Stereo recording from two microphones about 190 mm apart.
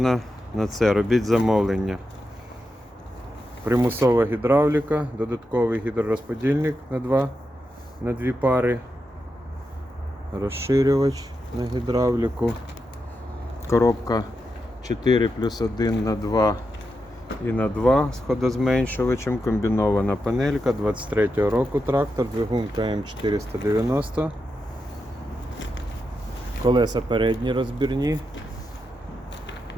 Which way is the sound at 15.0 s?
20° left (ahead or behind).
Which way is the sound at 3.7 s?
15° right (ahead or behind).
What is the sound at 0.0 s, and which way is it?
Speech, centre (ahead or behind).